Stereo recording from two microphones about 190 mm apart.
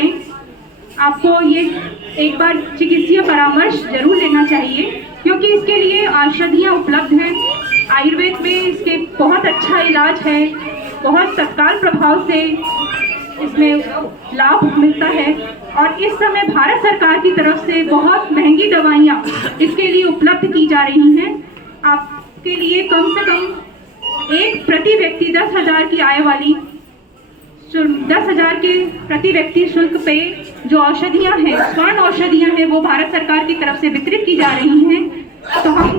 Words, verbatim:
आपको ये एक बार चिकित्सीय परामर्श जरूर लेना चाहिए, क्योंकि इसके लिए औषधियाँ उपलब्ध हैं। आयुर्वेद में इसके बहुत अच्छा इलाज है, बहुत तत्काल प्रभाव से इसमें लाभ मिलता है। और इस समय भारत सरकार की तरफ से बहुत महंगी दवाइयाँ इसके लिए उपलब्ध की जा रही हैं। आपके लिए कम से कम एक प्रति व्यक्ति दस हजार की आय वाली दस हजार के प्रति व्यक्ति शुल्क पे जो औषधियाँ हैं, स्वर्ण औषधियाँ हैं, वो भारत सरकार की तरफ से वितरित की जा रही हैं। तो हम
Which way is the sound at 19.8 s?
50° right (ahead or behind).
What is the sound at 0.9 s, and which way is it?
A woman's voice, 55° right (ahead or behind).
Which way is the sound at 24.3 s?
50° right (ahead or behind).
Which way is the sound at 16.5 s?
50° right (ahead or behind).